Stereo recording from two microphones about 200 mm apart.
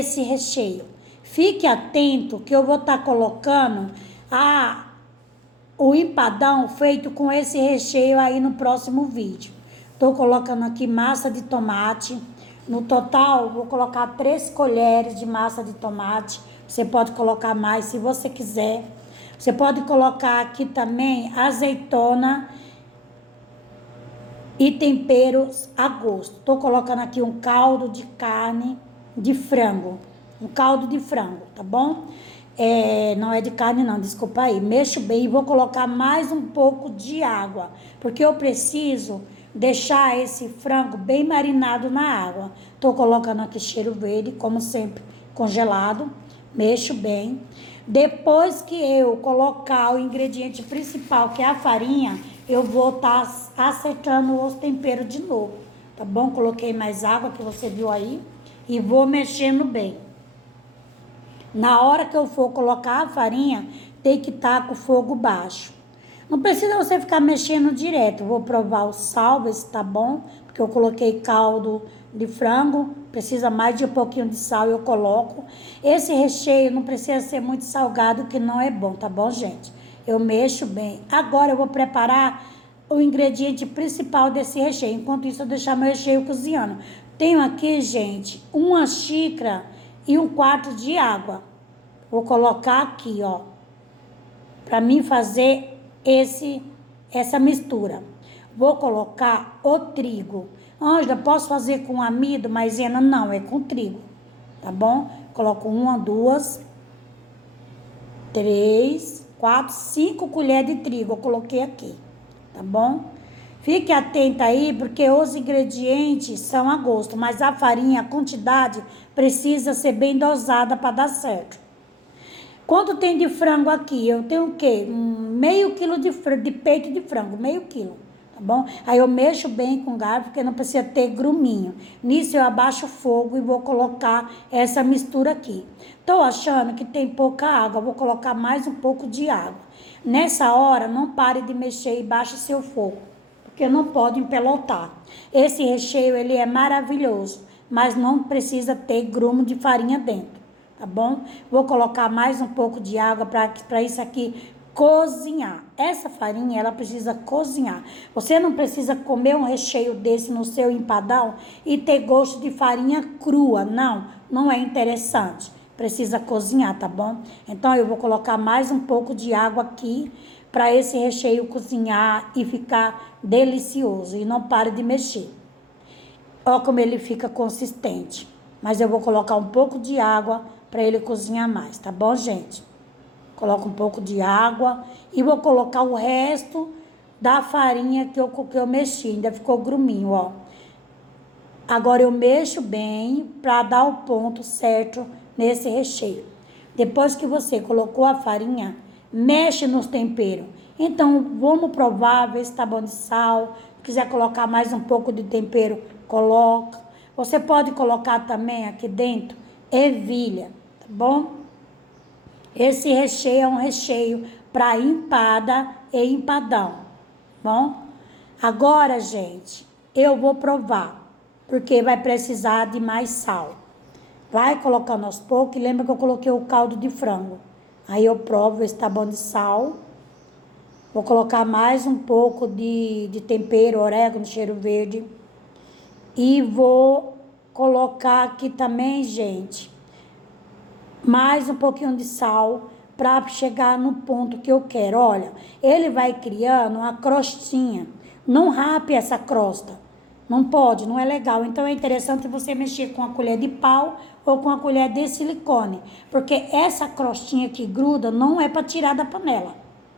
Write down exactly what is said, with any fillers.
esse recheio. Fique atento que eu vou estar colocando a, o empadão feito com esse recheio aí no próximo vídeo. Estou colocando aqui massa de tomate. No total, vou colocar três colheres de massa de tomate. Você pode colocar mais se você quiser. Você pode colocar aqui também azeitona e temperos a gosto. Tô colocando aqui um caldo de carne de frango. Um caldo de frango, tá bom? É, não é de carne não, desculpa aí. Mexo bem e vou colocar mais um pouco de água. Porque eu preciso deixar esse frango bem marinado na água. Tô colocando aqui cheiro verde, como sempre, congelado. Mexo bem. Depois que eu colocar o ingrediente principal, que é a farinha, eu vou estar tá acertando os temperos de novo, tá bom? Coloquei mais água, que você viu aí, e vou mexendo bem. Na hora que eu for colocar a farinha, tem que estar tá com o fogo baixo. Não precisa você ficar mexendo direto. Vou provar o sal, ver se tá bom, porque eu coloquei caldo de frango, precisa mais de um pouquinho de sal, eu coloco. Esse recheio não precisa ser muito salgado, que não é bom, tá bom, gente? Eu mexo bem. Agora eu vou preparar o ingrediente principal desse recheio. Enquanto isso, eu vou deixar meu recheio cozinhando. Tenho aqui, gente, uma xícara e um quarto de água. Vou colocar aqui, ó, pra mim fazer esse, essa mistura. Vou colocar o trigo. Ângela, posso fazer com amido, maisena? Não, é com trigo, tá bom? Coloco uma, duas, três, quatro, cinco colheres de trigo. Eu coloquei aqui, tá bom? Fique atenta aí, porque os ingredientes são a gosto, mas a farinha, a quantidade, precisa ser bem dosada para dar certo. Quanto tem de frango aqui? Eu tenho o quê? Um meio quilo de, de peito de frango, meio quilo. Tá bom? Aí eu mexo bem com o garfo, porque não precisa ter gruminho. Nisso eu abaixo o fogo e vou colocar essa mistura aqui. Tô achando que tem pouca água, vou colocar mais um pouco de água. Nessa hora, não pare de mexer e baixe seu fogo, porque não pode empelotar. Esse recheio, ele é maravilhoso, mas não precisa ter grumo de farinha dentro, tá bom? Vou colocar mais um pouco de água para isso aqui cozinhar. Essa farinha, ela precisa cozinhar. Você não precisa comer um recheio desse no seu empadão e ter gosto de farinha crua. Não, não é interessante. Precisa cozinhar, tá bom? Então, eu vou colocar mais um pouco de água aqui para esse recheio cozinhar e ficar delicioso. E não pare de mexer. Olha como ele fica consistente. Mas eu vou colocar um pouco de água para ele cozinhar mais, tá bom, gente? Coloco um pouco de água e vou colocar o resto da farinha que eu, que eu mexi. Ainda ficou gruminho, ó. Agora eu mexo bem para dar o ponto certo nesse recheio. Depois que você colocou a farinha, mexe nos temperos. Então, vamos provar, ver se tá bom de sal. Se quiser colocar mais um pouco de tempero, coloca. Você pode colocar também aqui dentro ervilha, tá bom? Esse recheio é um recheio para empada e empadão, bom? Agora, gente, eu vou provar, porque vai precisar de mais sal. Vai colocando aos poucos, e lembra que eu coloquei o caldo de frango. Aí eu provo se tá bom de sal. Vou colocar mais um pouco de, de tempero, orégano, cheiro verde. E vou colocar aqui também, gente, mais um pouquinho de sal para chegar no ponto que eu quero. Olha, ele vai criando uma crostinha. Não rape essa crosta. Não pode, não é legal. Então, é interessante você mexer com a colher de pau ou com a colher de silicone. Porque essa crostinha que gruda não é para tirar da panela.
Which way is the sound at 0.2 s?
30° left (ahead or behind).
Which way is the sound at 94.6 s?
25° left (ahead or behind).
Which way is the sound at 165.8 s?
30° left (ahead or behind).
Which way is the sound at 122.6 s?
30° left (ahead or behind).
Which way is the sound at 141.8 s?
30° left (ahead or behind).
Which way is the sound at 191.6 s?
30° left (ahead or behind).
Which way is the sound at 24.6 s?
30° left (ahead or behind).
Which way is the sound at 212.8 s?
25° left (ahead or behind).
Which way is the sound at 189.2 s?
30° left (ahead or behind).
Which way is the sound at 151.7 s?
30° left (ahead or behind).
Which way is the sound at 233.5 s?
25° left (ahead or behind).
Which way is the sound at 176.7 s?
25° left (ahead or behind).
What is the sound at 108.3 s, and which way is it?
A woman's voice, 30° left (ahead or behind).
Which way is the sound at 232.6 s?
90° left.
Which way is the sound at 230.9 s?
25° left (ahead or behind).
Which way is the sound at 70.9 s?
30° left (ahead or behind).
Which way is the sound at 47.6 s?
30° left (ahead or behind).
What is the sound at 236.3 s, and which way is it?
A woman's voice, 25° left (ahead or behind).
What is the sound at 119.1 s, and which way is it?
A woman's voice, 30° left (ahead or behind).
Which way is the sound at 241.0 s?
25° left (ahead or behind).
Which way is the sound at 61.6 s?
30° left (ahead or behind).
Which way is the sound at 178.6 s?
30° left (ahead or behind).